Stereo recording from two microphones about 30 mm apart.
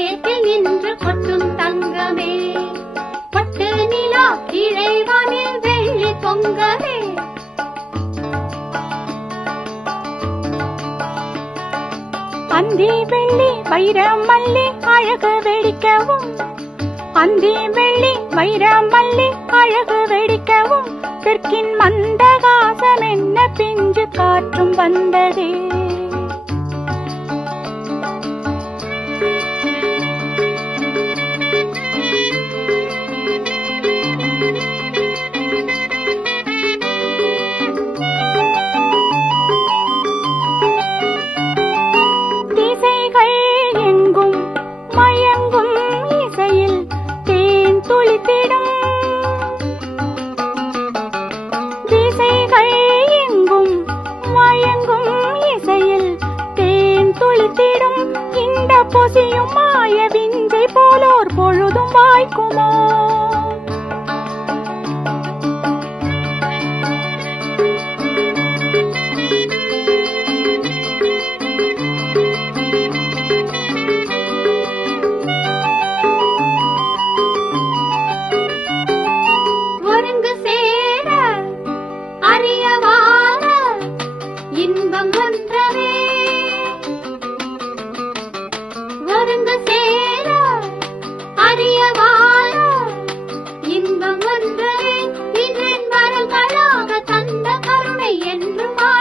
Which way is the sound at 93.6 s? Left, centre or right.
Right.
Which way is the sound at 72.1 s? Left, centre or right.
Right.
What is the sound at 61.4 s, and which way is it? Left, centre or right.
Music, right.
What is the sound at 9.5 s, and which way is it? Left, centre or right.
Music, right.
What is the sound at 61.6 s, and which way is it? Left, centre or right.
Music, right.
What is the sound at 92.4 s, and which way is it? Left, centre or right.
Cat, right.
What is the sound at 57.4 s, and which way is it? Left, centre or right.
Music, right.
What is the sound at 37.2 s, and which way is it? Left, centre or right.
Music, right.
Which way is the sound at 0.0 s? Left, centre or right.
Right.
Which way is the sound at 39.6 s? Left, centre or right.
Right.